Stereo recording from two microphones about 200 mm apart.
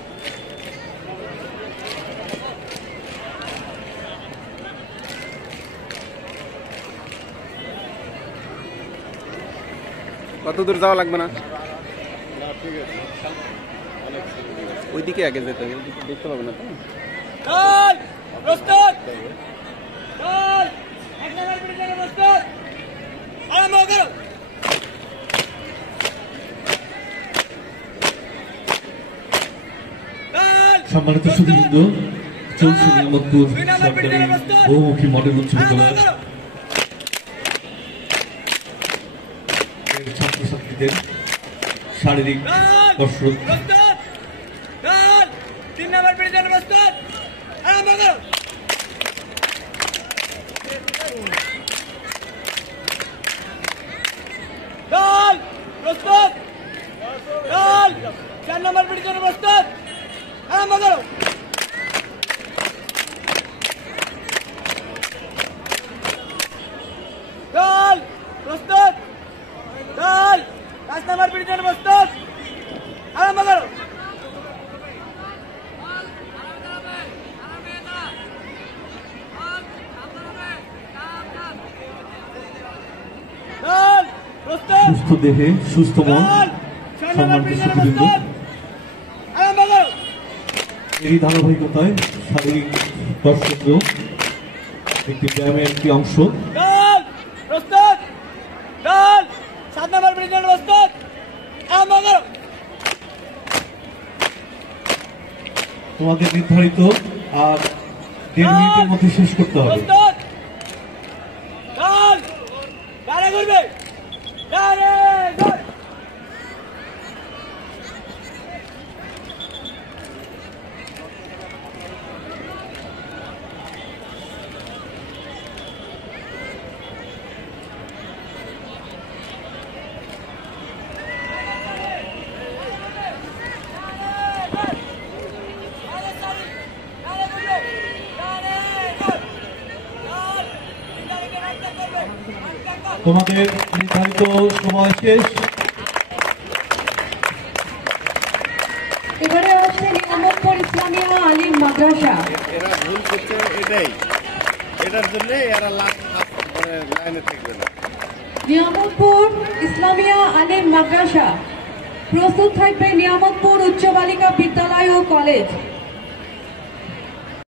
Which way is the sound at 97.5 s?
20° left (ahead or behind).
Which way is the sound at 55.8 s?
20° right (ahead or behind).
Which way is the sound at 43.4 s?
60° right (ahead or behind).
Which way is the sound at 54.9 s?
25° right (ahead or behind).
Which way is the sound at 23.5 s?
35° right (ahead or behind).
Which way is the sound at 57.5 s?
20° right (ahead or behind).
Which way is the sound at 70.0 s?
15° right (ahead or behind).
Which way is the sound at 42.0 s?
60° right (ahead or behind).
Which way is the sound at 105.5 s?
55° left (ahead or behind).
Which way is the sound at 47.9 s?
50° right (ahead or behind).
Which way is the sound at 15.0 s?
Centre (ahead or behind).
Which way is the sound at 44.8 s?
60° right (ahead or behind).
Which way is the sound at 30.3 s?
55° right (ahead or behind).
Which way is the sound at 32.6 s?
60° right (ahead or behind).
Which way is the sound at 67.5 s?
20° right (ahead or behind).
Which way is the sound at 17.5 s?
25° right (ahead or behind).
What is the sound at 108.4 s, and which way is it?
A man's voice, 25° right (ahead or behind).